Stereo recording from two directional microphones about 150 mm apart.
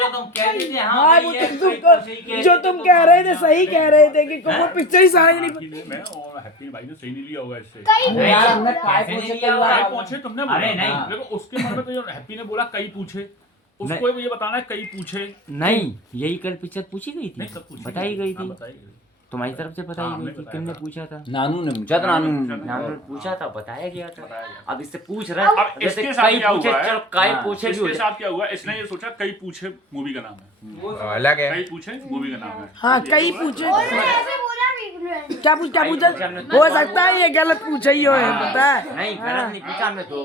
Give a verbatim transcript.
तुम कह रहे थे हाँ हाँ वो तुम जो तुम कह रहे थे सही कह रहे थे कि वो पिक्चर ही सारे नहीं मैं और हैप्पी भाई ने सही नहीं लिया होगा इससे कई यार हमने काय पूछे काय पूछे तुमने अरे नहीं देखो उसके मन में तो हैप्पी ने बोला कई पूछे उसको ये बताना है कई पूछे नहीं यही कल पिक्चर पूछी गई थी बताई गई थी तुम्हारी तरफ से बताई गई थी किसने पूछा था नानू ने पूछा था नानू नानू ने पूछा था बताया गया था अब इससे पूछ रहा है जैसे कई पूछे चलो कई पूछे भी इसके साथ क्या हुआ इसने ये सोचा कई पूछे मूवी का नाम है अलग है कई पूछे मूवी का नाम है हां कई पूछे क्या पूछ क्या पूछा हो सकता है ये गलत पूछा ही हो पता है नहीं गलत नहीं पूछा मैं तो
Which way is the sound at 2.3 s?
55° left (ahead or behind).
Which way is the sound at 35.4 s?
30° left (ahead or behind).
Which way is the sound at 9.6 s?
20° left (ahead or behind).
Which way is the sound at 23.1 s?
5° right (ahead or behind).